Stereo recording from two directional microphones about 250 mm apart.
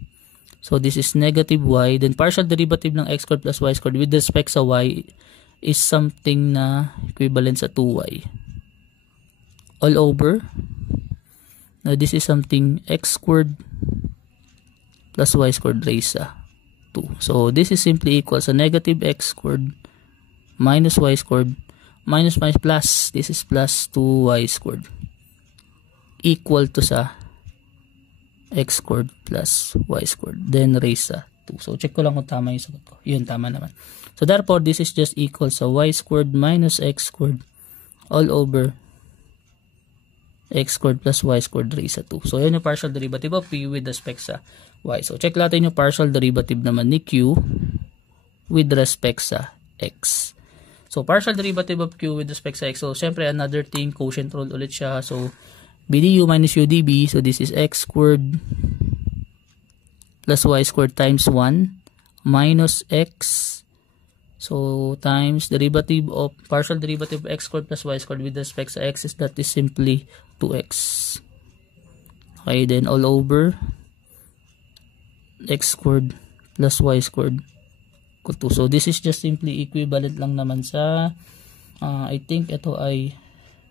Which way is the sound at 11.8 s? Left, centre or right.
Left.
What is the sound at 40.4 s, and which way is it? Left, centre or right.
Speech, left.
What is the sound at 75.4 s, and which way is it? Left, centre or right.
Speech, left.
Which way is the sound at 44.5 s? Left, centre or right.
Left.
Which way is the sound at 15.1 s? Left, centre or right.
Left.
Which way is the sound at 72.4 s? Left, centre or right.
Left.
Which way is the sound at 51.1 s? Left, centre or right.
Centre.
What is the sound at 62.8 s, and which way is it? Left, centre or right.
Speech, left.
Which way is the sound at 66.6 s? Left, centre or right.
Centre.